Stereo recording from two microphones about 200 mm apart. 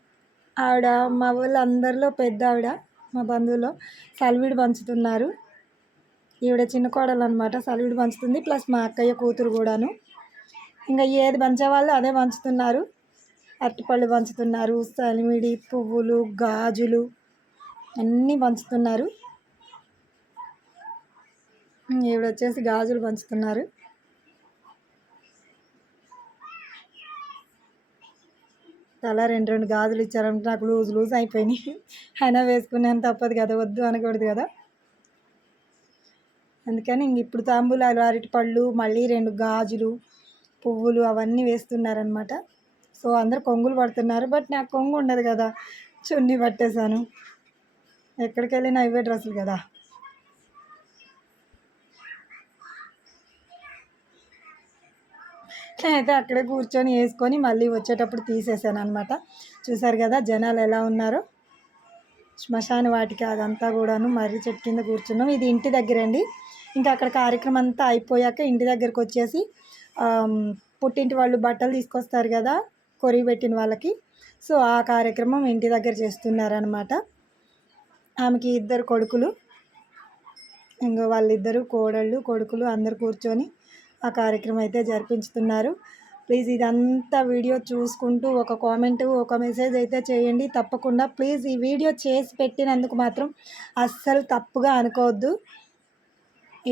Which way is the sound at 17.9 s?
Centre (ahead or behind).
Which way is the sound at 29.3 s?
15° left (ahead or behind).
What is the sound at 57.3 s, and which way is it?
Speech, 20° left (ahead or behind).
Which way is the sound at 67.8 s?
15° left (ahead or behind).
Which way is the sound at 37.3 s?
Centre (ahead or behind).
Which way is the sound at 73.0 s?
20° left (ahead or behind).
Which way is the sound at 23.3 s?
Centre (ahead or behind).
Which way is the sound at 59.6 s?
25° left (ahead or behind).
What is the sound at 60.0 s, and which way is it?
Speech, 5° left (ahead or behind).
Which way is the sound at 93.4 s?
20° left (ahead or behind).